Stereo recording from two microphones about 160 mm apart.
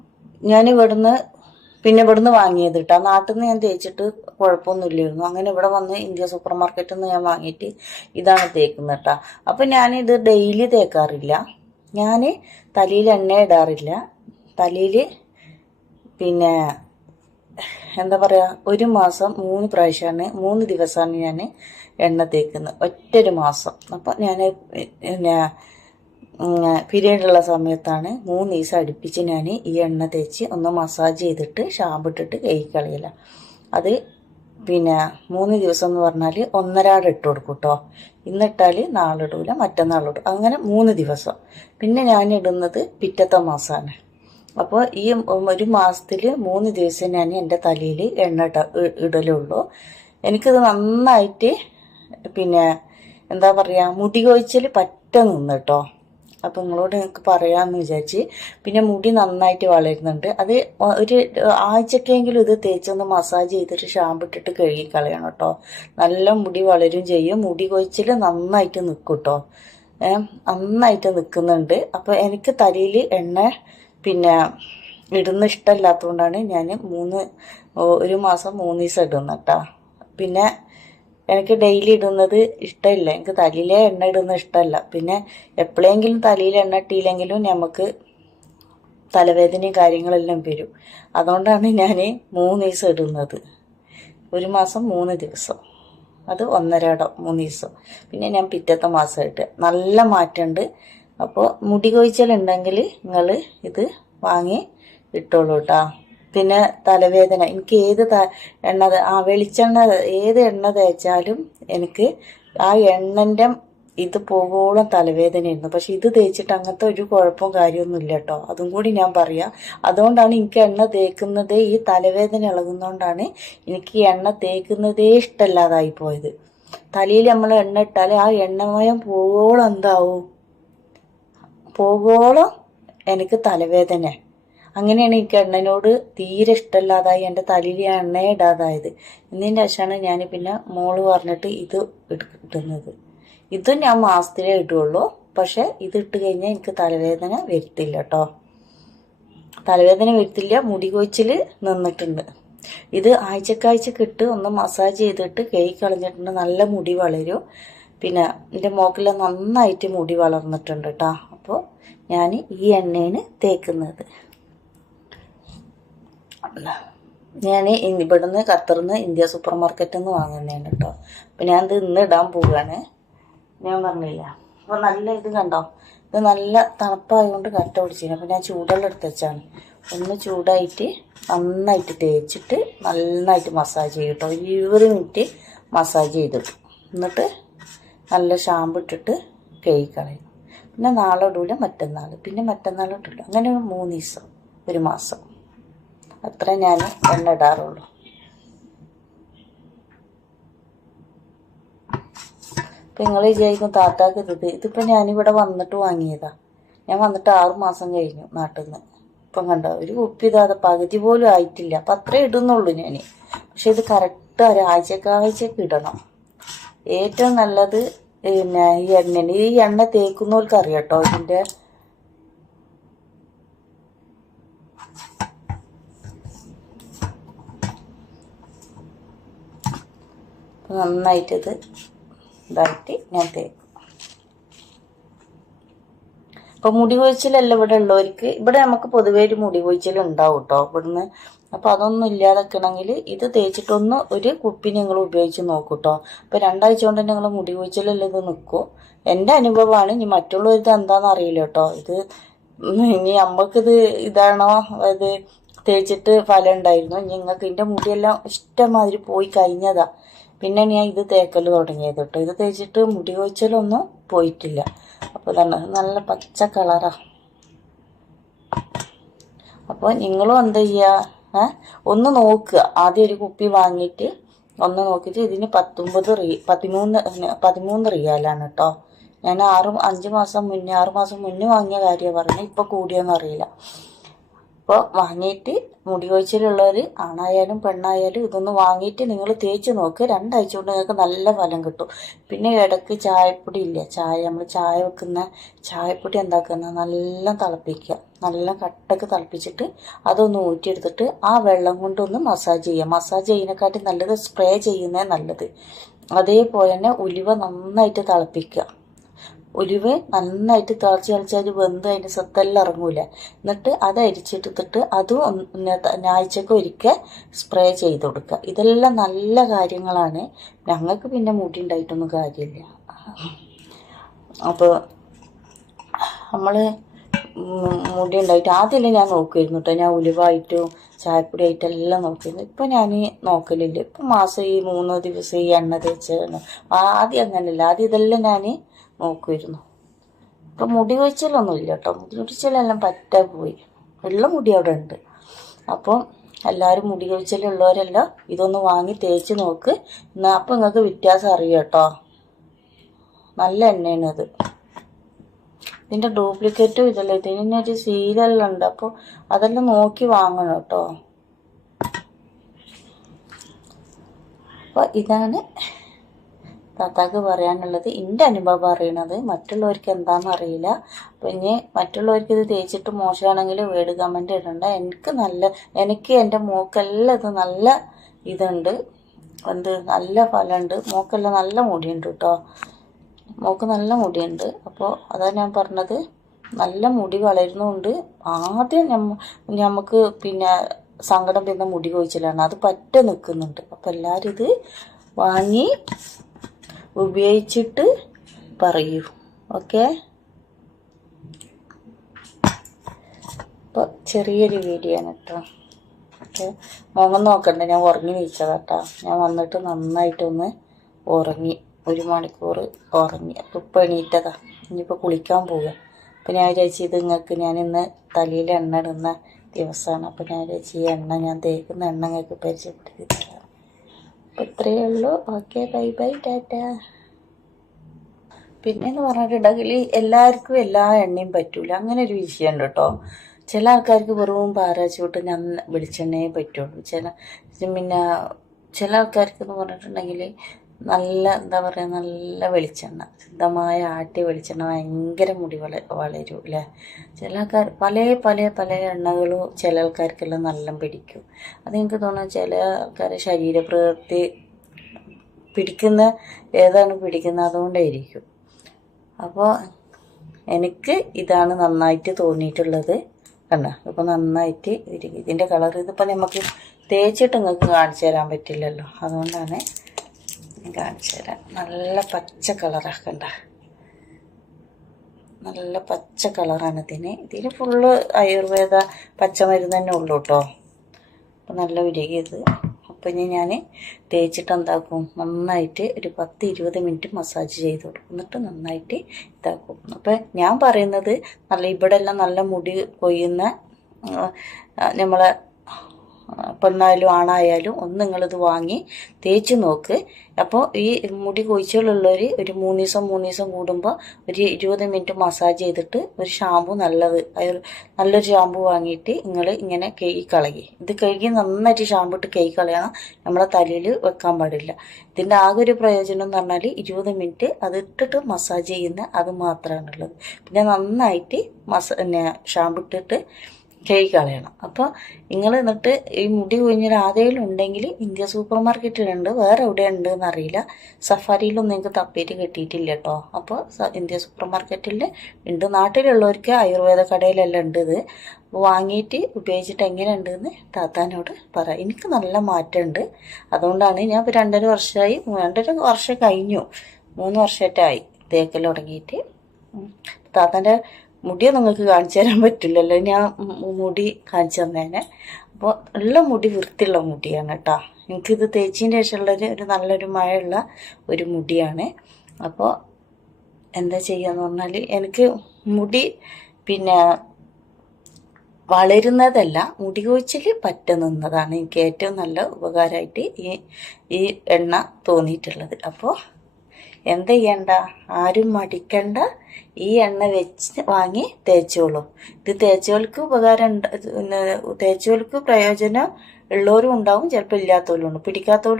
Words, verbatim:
ഞാൻ ഇവിടുന്ന് പിന്നെ ഇവിടുന്ന് വാങ്ങിയത് കേട്ടോ. നാട്ടിൽ നിന്ന് ഞാൻ തേച്ചിട്ട് കുഴപ്പമൊന്നുമില്ലായിരുന്നു. അങ്ങനെ ഇവിടെ വന്ന് ഇന്ത്യ സൂപ്പർ മാർക്കറ്റിൽ നിന്ന് ഞാൻ വാങ്ങിയിട്ട് ഇതാണ് തേക്കുന്നത് കേട്ടോ. അപ്പം ഞാനിത് ഡെയിലി തേക്കാറില്ല. ഞാൻ തലയിൽ എണ്ണ ഇടാറില്ല. തലയിൽ പിന്നെ എന്താ പറയുക, ഒരു മാസം മൂന്ന് പ്രാവശ്യമാണ് മൂന്ന് ദിവസമാണ് ഞാൻ എണ്ണ തേക്കുന്നത്, ഒറ്റൊരു മാസം. അപ്പം ഞാൻ പിന്നെ പീരീഡുള്ള സമയത്താണ് മൂന്ന് ദിവസം അടുപ്പിച്ച് ഞാൻ ഈ എണ്ണ തേച്ച് ഒന്ന് മസാജ് ചെയ്തിട്ട് ഷാമ്പു ഇട്ടിട്ട് കഴുകിക്കളയില്ല. അത് പിന്നെ മൂന്ന് ദിവസം എന്ന് പറഞ്ഞാൽ ഒന്നരാട് ഇട്ട് കൊടുക്കും കേട്ടോ. ഇന്നിട്ടാൽ നാളെ ഇടൂല, മറ്റന്നാളിടും, അങ്ങനെ മൂന്ന് ദിവസം. പിന്നെ ഞാൻ ഇടുന്നത് പിറ്റത്തെ മാസമാണ്. അപ്പോൾ ഈ ഒരു മാസത്തിൽ മൂന്ന് ദിവസം ഞാൻ എൻ്റെ തലയിൽ എണ്ണ ഇട ഇടലുള്ളൂ. എനിക്കിത് നന്നായിട്ട് പിന്നെ എന്താ പറയുക, മുടി കൊഴിച്ചൽ പറ്റ നിന്ന് കേട്ടോ. അപ്പം നിങ്ങളോട് എനിക്ക് പറയാമെന്ന് വിചാരിച്ച്. പിന്നെ മുടി നന്നായിട്ട് വളരുന്നുണ്ട്. അത് ഒരു ആഴ്ചക്കെങ്കിലും ഇത് തേച്ചൊന്ന് മസാജ് ചെയ്തിട്ട് ഷാമ്പു ഇട്ടിട്ട് കഴുകി കളയണം കേട്ടോ. നല്ല മുടി വളരും ചെയ്യും. മുടി കൊഴിച്ചിൽ നന്നായിട്ട് നിൽക്കും കേട്ടോ. നന്നായിട്ട് നിൽക്കുന്നുണ്ട്. അപ്പോൾ എനിക്ക് തലയിൽ എണ്ണ പിന്നെ ഇടുന്ന ഇഷ്ടമല്ലാത്തതുകൊണ്ടാണ് ഞാൻ മൂന്ന് ഒരു മാസം മൂന്ന് ദിവസം ഇടുന്നത് കേട്ടോ. പിന്നെ എനിക്ക് ഡെയിലി ഇടുന്നത് ഇഷ്ടമില്ല. എനിക്ക് തലയിലെ എണ്ണ ഇടുന്നത് ഇഷ്ടമല്ല. പിന്നെ എപ്പോഴെങ്കിലും തലയിൽ എണ്ണ ഇട്ടില്ലെങ്കിലും നമുക്ക് തലവേദനയും കാര്യങ്ങളെല്ലാം വരും. അതുകൊണ്ടാണ് ഞാൻ മൂന്ന് ദിവസം ഇടുന്നത്. ഒരു മാസം മൂന്ന് ദിവസം, അത് ഒന്നരടോ മൂന്ന് ദിവസം. പിന്നെ ഞാൻ പിറ്റത്തെ മാസമായിട്ട് നല്ല മാറ്റമുണ്ട്. അപ്പോൾ മുടി കൊഴിച്ചലുണ്ടെങ്കിൽ നിങ്ങൾ ഇത് വാങ്ങി ഇട്ടോളൂ കേട്ടോ. പിന്നെ തലവേദന, എനിക്ക് ഏത് ത എണ്ണ ആ വെളിച്ചെണ്ണ ഏത് എണ്ണ തേച്ചാലും എനിക്ക് ആ എണ്ണൻ്റെ ഇത് പോകോളം തലവേദനയായിരുന്നു. പക്ഷെ ഇത് തേച്ചിട്ട് അങ്ങനത്തെ ഒരു കുഴപ്പവും കാര്യമൊന്നുമില്ല കേട്ടോ. അതും കൂടി ഞാൻ പറയാം. അതുകൊണ്ടാണ് എനിക്ക് എണ്ണ തേക്കുന്നതേ, ഈ തലവേദന ഇളകുന്നതുകൊണ്ടാണ് എനിക്ക് എണ്ണ തേക്കുന്നതേ ഇഷ്ടമല്ലാതായി പോയത്. തലയിൽ നമ്മൾ എണ്ണ ഇട്ടാൽ ആ എണ്ണമയം പോകോളം എന്താവും, പോകോളം എനിക്ക് തലവേദന. അങ്ങനെയാണ് എനിക്ക് എണ്ണനോട് തീരെ ഇഷ്ടമല്ലാതായി എൻ്റെ തലയിൽ എണ്ണ ഇടാതായത്. എന്നതിൻ്റെ ശേഷമാണ് ഞാൻ പിന്നെ മോള് പറഞ്ഞിട്ട് ഇത് ഇടുന്നത്. ഇതും ഞാൻ മാസത്തിലേ ഇടുള്ളൂ. പക്ഷെ ഇത് ഇട്ട് കഴിഞ്ഞാൽ എനിക്ക് തലവേദന വരുത്തില്ല കേട്ടോ. തലവേദന വരുത്തില്ല, മുടി കൊഴിച്ചിൽ നിന്നിട്ടുണ്ട്. ഇത് ആഴ്ചക്കാഴ്ചക്ക് ഇട്ട് ഒന്ന് മസാജ് ചെയ്തിട്ട് കഴുകി കളഞ്ഞിട്ടുണ്ട്. നല്ല മുടി വളരും. പിന്നെ എൻ്റെ മോക്കിൽ നന്നായിട്ട് മുടി വളർന്നിട്ടുണ്ട് കേട്ടോ. അപ്പോൾ ഞാൻ ഈ എണ്ണയാണ് തേക്കുന്നത്. ഞാൻ ഇവിടുന്ന് ഖത്തറിന്ന് ഇന്ത്യ സൂപ്പർ മാർക്കറ്റിൽ നിന്ന് വാങ്ങുന്നതാണ് കേട്ടോ. അപ്പം ഞാനിത് ഇന്ന് ഇടാൻ പോവുകയാണ്. ഞാൻ പറഞ്ഞില്ല. അപ്പോൾ നല്ല ഇത് കണ്ടോ, ഇത് നല്ല തണുപ്പായതുകൊണ്ട് കട്ട പിടിച്ചിരുന്നു. അപ്പോൾ ഞാൻ ചൂടുവെള്ളം എടുത്ത് വെച്ചാണ്. ഒന്ന് ചൂടായിട്ട് നന്നായിട്ട് തേച്ചിട്ട് നന്നായിട്ട് മസാജ് ചെയ്യും കേട്ടോ. ഇരുപത് മിനിറ്റ് മസാജ് ചെയ്തിട്ടു. എന്നിട്ട് നല്ല ഷാമ്പു ഇട്ടിട്ട് കഴുകിക്കളയും. പിന്നെ നാളെ ഇടൂല, മറ്റന്നാൾ, പിന്നെ മറ്റന്നാൾ ഇട്ടില്ല. അങ്ങനെ മൂന്ന് ദിവസം, ഒരു മാസം അത്ര ഞാൻ എണ്ണ ഇടാറുള്ളൂ. അപ്പം നിങ്ങൾ വിചാരിക്കും താത്താക്ക് ഇത് ഇതിപ്പോൾ ഞാനിവിടെ വന്നിട്ട് വാങ്ങിയതാണ്. ഞാൻ വന്നിട്ട് ആറ് മാസം കഴിഞ്ഞു നാട്ടിൽ നിന്ന്. ഇപ്പം കണ്ടോ, ഒരു കുപ്പി ഇതാതെ പകുതി പോലും ആയിട്ടില്ല. അപ്പം അത്രേ ഇടുന്നുള്ളൂ ഞാൻ. പക്ഷെ ഇത് കറക്റ്റ് ഒരാഴ്ചക്കാഴ്ചക്ക് ഇടണം. ഏറ്റവും നല്ലത് പിന്നെ ഈ എണ്ണ. ഈ എണ്ണ തേക്കുന്നവർക്ക് അറിയാം കേട്ടോ ഇതിൻ്റെ നന്നായിട്ടിത് ഇതായിട്ട് ഞാൻ തേക്കും. അപ്പം മുടി കൊഴിച്ചിലല്ല ഇവിടെ ഉള്ളവർക്ക്, ഇവിടെ നമുക്ക് പൊതുവേ ഒരു മുടി കൊഴിച്ചിൽ ഉണ്ടാവും കേട്ടോ ഇവിടുന്ന്. അപ്പം അതൊന്നും ഇല്ലാതെക്കണമെങ്കിൽ ഇത് തേച്ചിട്ടൊന്ന് ഒരു കുപ്പി നിങ്ങൾ ഉപയോഗിച്ച് നോക്കൂ കേട്ടോ. അപ്പം രണ്ടാഴ്ച കൊണ്ട് നിങ്ങൾ മുടി കൊഴിച്ചിലെല്ലാം ഇത് നിൽക്കും. എൻ്റെ അനുഭവമാണ്. ഇനി മറ്റുള്ളവർക്ക് എന്താണെന്ന് അറിയില്ല കേട്ടോ. ഇത് ഇനി നമുക്കിത് ഇതാണോ അത് തേച്ചിട്ട് ഫലം ഉണ്ടായിരുന്നു. നിങ്ങൾക്ക് ഇതിൻ്റെ മുടിയെല്ലാം ഇഷ്ടമാതിരി പോയി കഴിഞ്ഞതാ. പിന്നെ ഞാൻ ഇത് തേക്കൽ തുടങ്ങിയത് കേട്ടോ. ഇത് തേച്ചിട്ട് മുടി കൊഴിച്ചിലൊന്നും പോയിട്ടില്ല. അപ്പോൾ തന്നെ നല്ല പച്ച കളറാ. അപ്പോൾ നിങ്ങളും എന്താ ചെയ്യുക, ഒന്ന് നോക്കുക. ആദ്യം ഒരു കുപ്പി വാങ്ങിയിട്ട് ഒന്ന് നോക്കിയിട്ട് ഇതിന് പത്തൊമ്പത് റീ പതിമൂന്ന് പതിമൂന്ന് റിയാലാണ് കേട്ടോ. ഞാൻ ആറ് അഞ്ച് മാസം മുന്നേ ആറ് മാസം മുന്നേ വാങ്ങിയ കാര്യമാണ് പറഞ്ഞത്. ഇപ്പോൾ കൂടിയൊന്നും അറിയില്ല. അപ്പോൾ വാങ്ങിയിട്ട് മുടി കൊഴിച്ചിലുള്ളവർ ആണായാലും പെണ്ണായാലും ഇതൊന്ന് വാങ്ങിയിട്ട് നിങ്ങൾ തേച്ച് നോക്കുക. രണ്ടാഴ്ച കൊണ്ട് നിങ്ങൾക്ക് നല്ല ഫലം കിട്ടും. പിന്നെ ഇടയ്ക്ക് ചായപ്പൊടി ഇല്ല, ചായ നമ്മൾ ചായ വെക്കുന്ന ചായപ്പൊടി എന്താക്കുന്ന നല്ല തിളപ്പിക്കുക. നല്ല കട്ടക്ക് തിളപ്പിച്ചിട്ട് അതൊന്ന് ഊറ്റിയെടുത്തിട്ട് ആ വെള്ളം കൊണ്ടൊന്ന് മസാജ് ചെയ്യുക. മസാജ് ചെയ്യുന്നതിനെക്കാട്ടി നല്ലത് സ്പ്രേ ചെയ്യുന്നതാണ് നല്ലത്. അതേപോലെ തന്നെ ഉലുവ നന്നായിട്ട് തിളപ്പിക്കുക. ഉലുവ നന്നായിട്ട് തിളച്ച് തിളച്ചാൽ വെന്ത് അതിൻ്റെ സത്തെല്ലാം ഇറങ്ങൂല. എന്നിട്ട് അത് അരിച്ചെടുത്തിട്ട് അതും ഞായച്ചൊക്കെ ഒരിക്കൽ സ്പ്രേ ചെയ്ത് കൊടുക്കുക. ഇതെല്ലാം നല്ല കാര്യങ്ങളാണ്. ഞങ്ങൾക്ക് പിന്നെ മുടി ഉണ്ടായിട്ടൊന്നും കാര്യമില്ല. അപ്പോൾ നമ്മൾ മുടി ഉണ്ടായിട്ട് ആദ്യമല്ലേ ഞാൻ നോക്കുമായിരുന്നു കേട്ടോ. ഞാൻ ഉലുവായിട്ടും ചായപ്പൊടി ആയിട്ടെല്ലാം നോക്കിയിരുന്നു. ഇപ്പം ഞാൻ നോക്കലില്ല. ഇപ്പം മാസം ഈ മൂന്നോ ദിവസം ഈ എണ്ണ തേച്ചാണ്. ആദ്യം അങ്ങനെയല്ല. ആദ്യം ഇതെല്ലാം ഞാൻ നോക്കുമായിരുന്നു. ഇപ്പം മുടി കൊഴിച്ചിലൊന്നുമില്ല കേട്ടോ. മുടി കൊഴിച്ചിലെല്ലാം പറ്റാൻ പോയി. വെള്ള മുടി അവിടെ ഉണ്ട്. അപ്പം എല്ലാവരും മുടി കൊഴിച്ചിലുള്ളവരെല്ലാം ഇതൊന്ന് വാങ്ങി തേച്ച് നോക്ക്. എന്നാൽ അപ്പം നിങ്ങൾക്ക് വ്യത്യാസം അറിയാം കേട്ടോ. നല്ല എണ്ണയാണ് ഇത്. ഇതിൻ്റെ ഡ്യൂപ്ലിക്കേറ്റും ഇതല്ല. ഇതിനൊരു സീലെല്ലാം ഉണ്ട്. അപ്പോൾ അതെല്ലാം നോക്കി വാങ്ങണം കേട്ടോ. അപ്പോൾ ഇതാണ് താത്താക്ക് പറയാനുള്ളത്. എൻ്റെ അനുഭവം പറയണത്. മറ്റുള്ളവർക്ക് എന്താണെന്ന് അറിയില്ല. അപ്പം ഇനി മറ്റുള്ളവർക്ക് ഇത് തേച്ചിട്ട് മോശമാണെങ്കിൽ വേർഡ് കമൻറ്റ് ഇടണ്ട. എനിക്ക് നല്ല എനിക്ക് എൻ്റെ മൂക്കെല്ലാം ഇത് നല്ല ഇതുണ്ട്. എന്ത് നല്ല ഫലമുണ്ട്. മൂക്കെല്ലാം നല്ല മുടിയുണ്ട് കേട്ടോ. മൂക്ക് നല്ല മുടിയുണ്ട്. അപ്പോൾ അതാണ് ഞാൻ പറഞ്ഞത്. നല്ല മുടി വളരുന്നുണ്ട്. ആദ്യം ഞമ്മ നമുക്ക് പിന്നെ സങ്കടം പിന്നെ മുടി കൊഴിച്ചിലാണ്. അത് പറ്റ നിൽക്കുന്നുണ്ട്. അപ്പോൾ എല്ലാവരും ഇത് വാങ്ങി ഉപയോഗിച്ചിട്ട് പറയൂ. ഓക്കെ. അപ്പോൾ ചെറിയൊരു വീഡിയോ ആണ് കേട്ടോ. ഓക്കെ. മുഖം നോക്കണ്ട. ഞാൻ ഉറങ്ങി നീച്ചതാട്ടോ. ഞാൻ വന്നിട്ട് നന്നായിട്ടൊന്ന് ഉറങ്ങി. ഒരു മണിക്കൂർ ഉറങ്ങി. അപ്പോൾ ഇപ്പോൾ എണീറ്റതാ. ഇനിയിപ്പോൾ കുളിക്കാൻ പോവുക. അപ്പോൾ ഞാൻ വിചാരിച്ചു ഇത് നിങ്ങൾക്ക് ഞാൻ ഇന്ന് തലയിൽ എണ്ണ ഇടുന്ന ദിവസമാണ്. അപ്പോൾ ഞാൻ വിചാരിച്ചു ഈ എണ്ണ ഞാൻ തേക്കുന്ന എണ്ണ നിങ്ങൾക്ക് പരിചയപ്പെടുത്തി തരാം. അപ്പോൾ ഇത്രയേ ഉള്ളൂ. ഓക്കെ. Bye bye. ടാറ്റ. പിന്നെയെന്ന് പറഞ്ഞിട്ടുണ്ടെങ്കിൽ എല്ലാവർക്കും എല്ലാ എണ്ണയും പറ്റൂല. അങ്ങനെ ഒരു വിഷയമുണ്ട് കേട്ടോ. ചില ആൾക്കാർക്ക് വെറും പാരാച്ചൂട്ട് ഞാൻ വെളിച്ചെണ്ണയെ പറ്റുള്ളൂ. ചില പിന്നെ ചില ആൾക്കാർക്ക് എന്ന് പറഞ്ഞിട്ടുണ്ടെങ്കിൽ നല്ല എന്താ പറയുക നല്ല വെളിച്ചെണ്ണ ശുദ്ധമായ ആട്ടിയ വെളിച്ചെണ്ണ ഭയങ്കര മുടി വള വളരും അല്ലേ. ചില ആൾക്കാർ പല പല പല എണ്ണകളും ചില ആൾക്കാർക്കെല്ലാം നല്ല പിടിക്കും. അതെനിക്ക് തോന്നുന്നു ചില ആൾക്കാരെ ശരീരപ്രവൃത്തി പിടിക്കുന്ന ഏതാണ് പിടിക്കുന്നത് അതുകൊണ്ടായിരിക്കും. അപ്പോൾ എനിക്ക് ഇതാണ് നന്നായിട്ട് തോന്നിയിട്ടുള്ളത്. കണ്ട ഇപ്പോൾ നന്നായിട്ട് ഇരിക്കും. ഇതിൻ്റെ കളർ ഇതിപ്പോൾ നമുക്ക് തേച്ചിട്ട് നിങ്ങൾക്ക് കാണിച്ചു തരാൻ പറ്റില്ലല്ലോ. അതുകൊണ്ടാണ് കാണിച്ചു തരാം. നല്ല പച്ച കളറാക്കണ്ട. നല്ല പച്ച കളറാണ് ഇതിന്. ഇതിൽ ഫുള്ള് ആയുർവേദ പച്ചമരുന്ന് തന്നെ ഉള്ളൂ കേട്ടോ. അപ്പം നല്ല ഉരുകിയത്. അപ്പം ഇനി ഞാൻ തേച്ചിട്ട് എന്താക്കും നന്നായിട്ട് ഒരു പത്ത് ഇരുപത് മിനിറ്റ് മസാജ് ചെയ്ത് കൊടുക്കും. എന്നിട്ട് നന്നായിട്ട് ഇതാക്കും. അപ്പം ഞാൻ പറയുന്നത് നല്ല ഇവിടെ എല്ലാം നല്ല മുടി കൊയ്യുന്ന നമ്മളെ പെണ്ണായാലും ആണായാലും ഒന്ന് നിങ്ങളിത് വാങ്ങി തേച്ച് നോക്ക്. അപ്പോൾ ഈ മുടി കൊഴിച്ചുകളുള്ളവർ ഒരു മൂന്ന് ദിവസം മൂന്ന് ദിവസം കൂടുമ്പോൾ ഒരു ഇരുപത് മിനിറ്റ് മസാജ് ചെയ്തിട്ട് ഒരു ഷാമ്പു നല്ലത് നല്ലൊരു ഷാമ്പു വാങ്ങിയിട്ട് നിങ്ങൾ ഇങ്ങനെ കഴുകി കളയി. ഇത് കഴുകി നന്നായിട്ട് ഷാമ്പു ഇട്ട് കഴുകി കളയണം. നമ്മളെ തലയിൽ വെക്കാൻ പാടില്ല. ഇതിൻ്റെ ആകെ ഒരു പ്രയോജനം എന്ന് പറഞ്ഞാൽ ഇരുപത് മിനിറ്റ് അത് ഇട്ടിട്ട് മസാജ് ചെയ്യുന്ന അത് മാത്രമാണുള്ളത്. പിന്നെ നന്നായിട്ട് മസ പിന്നെ ഷാമ്പു ഇട്ടിട്ട് കഴുകി കളയണം. അപ്പോൾ നിങ്ങൾ എന്നിട്ട് ഈ മുടി കൊഴിഞ്ഞൊരു ആദ്യം ഉണ്ടെങ്കിൽ ഇന്ത്യ സൂപ്പർ മാർക്കറ്റിലുണ്ട്. വേറെ എവിടെ ഉണ്ട് എന്നറിയില്ല. സഫാരിയിലൊന്നും നിങ്ങൾക്ക് തപ്പിയിട്ട് കിട്ടിയിട്ടില്ല കേട്ടോ. അപ്പോൾ ഇന്ത്യ സൂപ്പർ മാർക്കറ്റിൽ ഉണ്ട്. നാട്ടിലുള്ളവർക്ക് ആയുർവേദ കടയിലെല്ലാം ഉണ്ട് ഇത്. വാങ്ങിയിട്ട് ഉപയോഗിച്ചിട്ട് എങ്ങനെ ഉണ്ടെന്ന് താത്താനോട് പറയാം. എനിക്ക് നല്ല മാറ്റമുണ്ട്. അതുകൊണ്ടാണ് ഞാൻ ഇപ്പോൾ രണ്ടര വർഷമായി രണ്ടര വർഷം കഴിഞ്ഞു മൂന്ന് വർഷമായിട്ടായി തേക്കൽ തുടങ്ങിയിട്ട്. താത്താൻ്റെ മുടിയെ നിങ്ങൾക്ക് കാണിച്ചു തരാൻ പറ്റില്ലല്ലോ. ഞാൻ മുടി കാണിച്ചു തന്നേനെ. അപ്പോൾ ഉള്ള മുടി വൃത്തിയുള്ള മുടിയാണ് കേട്ടോ. എനിക്കിത് തേച്ചതിൻ്റെ ശേഷമുള്ളൊരു ഒരു നല്ലൊരു മഴയുള്ള ഒരു മുടിയാണ്. അപ്പോൾ എന്താ ചെയ്യാന്ന് പറഞ്ഞാൽ എനിക്ക് മുടി പിന്നെ വളരുന്നതല്ല മുടി കൊഴിച്ചിൽ പറ്റ നിന്നതാണ് എനിക്ക് ഏറ്റവും നല്ല ഉപകാരമായിട്ട് ഈ ഈ എണ്ണ തോന്നിയിട്ടുള്ളത്. അപ്പോൾ എന്ത് ചെയ്യണ്ട, ആരും മടിക്കണ്ട. ഈ എണ്ണ വെച്ച് വാങ്ങി തേച്ചോളൂ. ഇത് തേച്ചോൾക്ക് ഉപകാരം തേച്ചോൾക്ക് പ്രയോജനം ഉള്ളവരും ഉണ്ടാവും, ചിലപ്പോൾ ഇല്ലാത്തവരും ഉണ്ട്. പിടിക്കാത്തവരും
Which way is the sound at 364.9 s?
10° right (ahead or behind).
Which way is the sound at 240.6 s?
20° left (ahead or behind).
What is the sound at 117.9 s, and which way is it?
Speech, 15° right (ahead or behind).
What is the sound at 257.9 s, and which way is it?
Speech, 15° right (ahead or behind).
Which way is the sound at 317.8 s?
20° left (ahead or behind).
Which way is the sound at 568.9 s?
10° right (ahead or behind).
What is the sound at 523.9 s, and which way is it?
A woman's voice, 10° right (ahead or behind).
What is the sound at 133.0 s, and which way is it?
Speech, 20° right (ahead or behind).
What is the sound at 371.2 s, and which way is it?
A woman's voice, 15° right (ahead or behind).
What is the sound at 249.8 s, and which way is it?
Speech, 15° right (ahead or behind).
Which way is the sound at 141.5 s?
15° right (ahead or behind).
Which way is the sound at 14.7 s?
50° left (ahead or behind).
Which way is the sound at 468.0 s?
10° right (ahead or behind).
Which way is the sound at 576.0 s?
15° left (ahead or behind).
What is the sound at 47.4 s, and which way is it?
A woman's voice, 15° right (ahead or behind).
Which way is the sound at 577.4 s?
10° right (ahead or behind).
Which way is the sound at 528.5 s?
10° right (ahead or behind).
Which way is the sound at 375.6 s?
15° right (ahead or behind).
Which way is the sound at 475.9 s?
5° right (ahead or behind).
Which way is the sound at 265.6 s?
20° right (ahead or behind).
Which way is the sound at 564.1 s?
5° right (ahead or behind).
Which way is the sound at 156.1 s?
20° right (ahead or behind).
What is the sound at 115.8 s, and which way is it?
Speech, 20° right (ahead or behind).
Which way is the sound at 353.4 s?
15° right (ahead or behind).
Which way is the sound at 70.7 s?
15° right (ahead or behind).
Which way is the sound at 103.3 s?
20° right (ahead or behind).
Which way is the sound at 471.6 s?
20° left (ahead or behind).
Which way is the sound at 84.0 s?
15° right (ahead or behind).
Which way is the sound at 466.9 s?
55° left (ahead or behind).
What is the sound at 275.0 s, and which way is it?
A woman's voice, 20° right (ahead or behind).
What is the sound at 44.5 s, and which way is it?
A woman's voice, 15° right (ahead or behind).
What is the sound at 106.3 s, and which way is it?
Speech, 15° right (ahead or behind).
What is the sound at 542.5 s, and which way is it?
A woman's voice, 10° right (ahead or behind).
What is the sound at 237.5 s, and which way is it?
A woman's voice, 50° left (ahead or behind).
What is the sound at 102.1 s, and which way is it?
A woman's voice, 45° left (ahead or behind).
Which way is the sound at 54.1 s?
15° right (ahead or behind).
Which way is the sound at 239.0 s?
55° left (ahead or behind).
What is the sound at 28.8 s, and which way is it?
A woman's voice, 15° right (ahead or behind).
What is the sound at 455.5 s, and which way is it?
A woman's voice, 10° right (ahead or behind).